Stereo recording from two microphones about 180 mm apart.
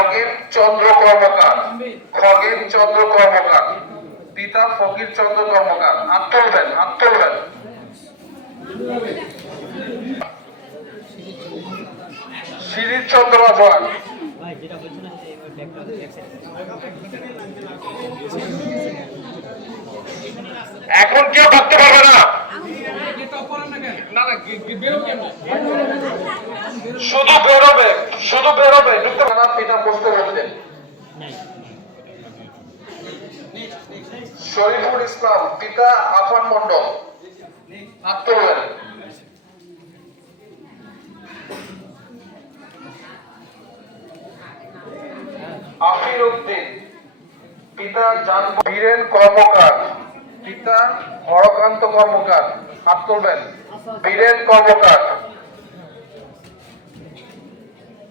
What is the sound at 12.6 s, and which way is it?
A man's voice, 75° right (ahead or behind).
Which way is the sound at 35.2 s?
65° right (ahead or behind).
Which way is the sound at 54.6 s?
50° right (ahead or behind).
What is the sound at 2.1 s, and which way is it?
A man's voice, 70° right (ahead or behind).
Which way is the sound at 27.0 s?
40° right (ahead or behind).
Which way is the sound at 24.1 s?
40° right (ahead or behind).